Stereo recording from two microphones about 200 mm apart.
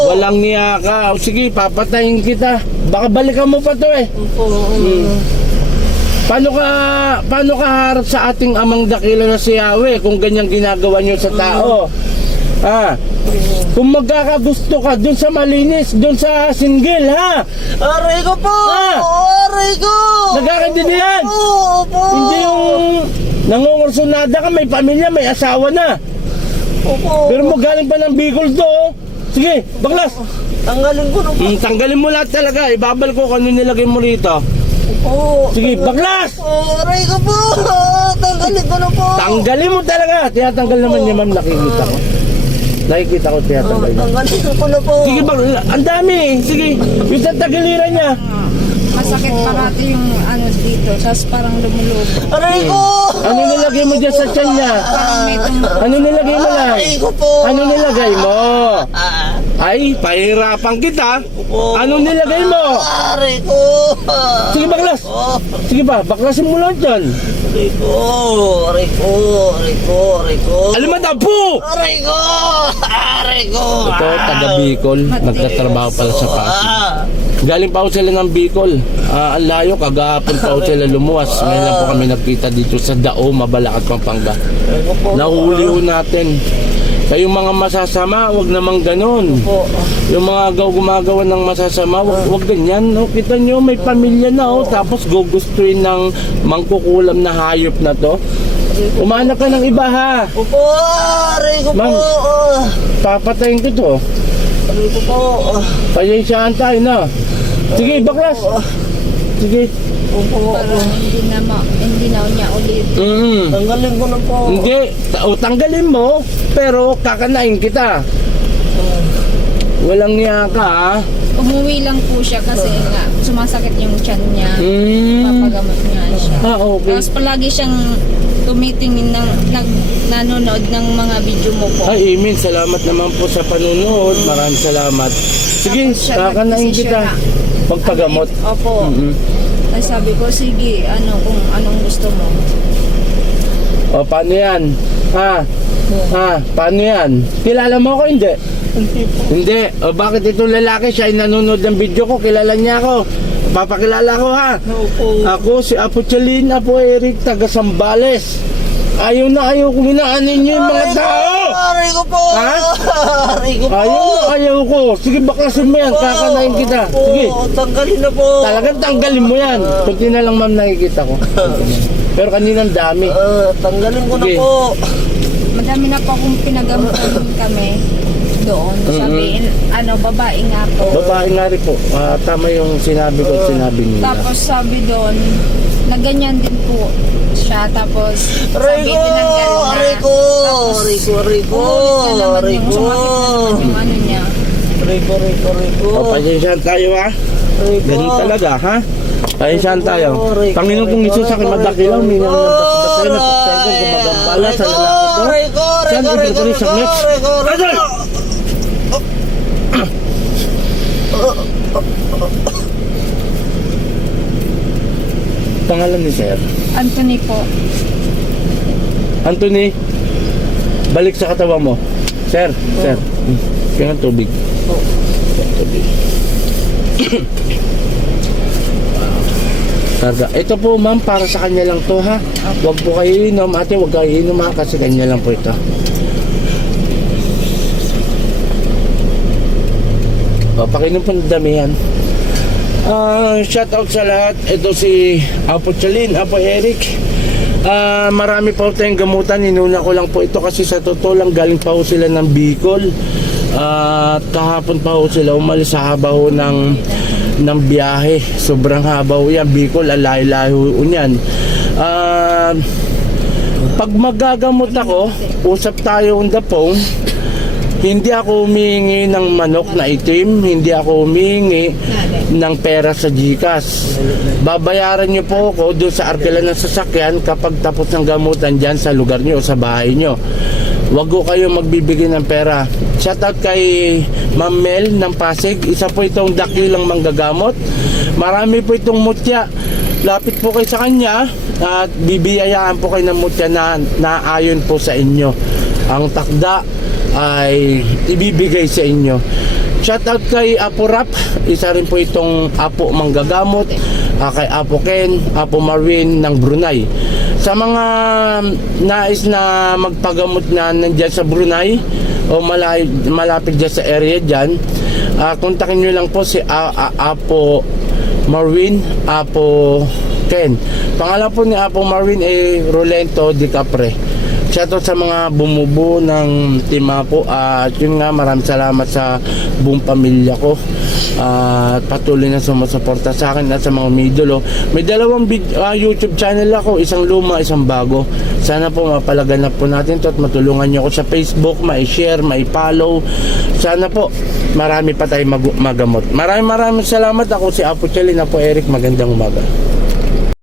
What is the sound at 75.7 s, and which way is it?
Speech, 30° left (ahead or behind).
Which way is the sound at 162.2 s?
Centre (ahead or behind).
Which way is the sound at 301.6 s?
20° left (ahead or behind).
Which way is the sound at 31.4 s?
30° left (ahead or behind).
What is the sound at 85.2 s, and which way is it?
Speech, 25° left (ahead or behind).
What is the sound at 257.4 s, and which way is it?
Speech, 15° left (ahead or behind).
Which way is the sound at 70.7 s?
35° left (ahead or behind).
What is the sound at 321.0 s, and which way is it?
A man's voice, 20° left (ahead or behind).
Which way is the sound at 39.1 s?
25° left (ahead or behind).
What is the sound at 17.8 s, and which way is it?
Speech, centre (ahead or behind).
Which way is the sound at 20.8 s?
20° left (ahead or behind).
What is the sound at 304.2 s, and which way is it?
Speech, 20° left (ahead or behind).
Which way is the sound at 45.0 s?
25° left (ahead or behind).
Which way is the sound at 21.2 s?
Centre (ahead or behind).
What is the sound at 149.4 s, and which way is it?
Speech, 25° left (ahead or behind).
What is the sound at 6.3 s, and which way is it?
A man's voice, 25° left (ahead or behind).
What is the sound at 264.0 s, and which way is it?
Speech, 20° left (ahead or behind).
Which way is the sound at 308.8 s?
20° left (ahead or behind).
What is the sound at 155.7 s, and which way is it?
Speech, 20° left (ahead or behind).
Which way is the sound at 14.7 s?
20° left (ahead or behind).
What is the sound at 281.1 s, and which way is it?
Speech, 20° left (ahead or behind).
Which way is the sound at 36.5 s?
Centre (ahead or behind).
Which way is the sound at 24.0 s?
20° left (ahead or behind).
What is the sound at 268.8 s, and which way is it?
Speech, 15° left (ahead or behind).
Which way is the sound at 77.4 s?
25° left (ahead or behind).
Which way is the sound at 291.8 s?
20° left (ahead or behind).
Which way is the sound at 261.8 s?
20° left (ahead or behind).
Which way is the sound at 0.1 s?
30° left (ahead or behind).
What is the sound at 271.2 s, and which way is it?
Speech, 15° left (ahead or behind).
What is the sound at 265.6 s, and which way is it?
Speech, 15° left (ahead or behind).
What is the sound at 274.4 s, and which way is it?
Speech, 20° left (ahead or behind).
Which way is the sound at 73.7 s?
Centre (ahead or behind).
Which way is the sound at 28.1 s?
20° left (ahead or behind).